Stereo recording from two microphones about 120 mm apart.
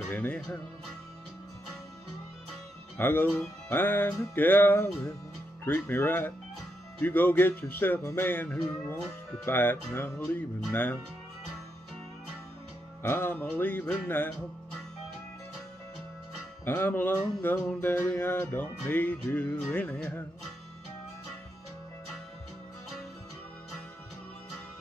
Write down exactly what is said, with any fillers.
anyhow. I go find a gal that'll treat me right. You go get yourself a man who wants to fight, and I'm leaving now. I'm a-leaving now. I'm a long gone, Daddy, I don't need you anyhow.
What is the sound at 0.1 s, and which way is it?
Music, 15° left (ahead or behind).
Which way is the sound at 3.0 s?
15° left (ahead or behind).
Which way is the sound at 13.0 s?
20° left (ahead or behind).